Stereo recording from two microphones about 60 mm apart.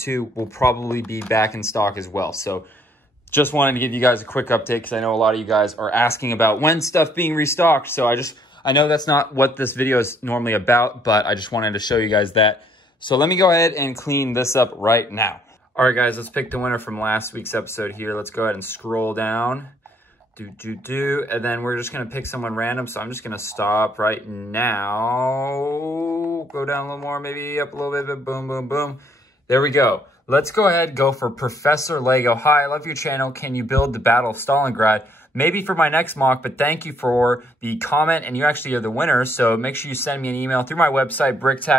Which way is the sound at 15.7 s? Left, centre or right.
Left.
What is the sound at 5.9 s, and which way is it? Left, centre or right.
Speech, left.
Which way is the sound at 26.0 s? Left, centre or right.
Left.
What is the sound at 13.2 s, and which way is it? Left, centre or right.
Speech, left.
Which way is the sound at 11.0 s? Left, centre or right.
Left.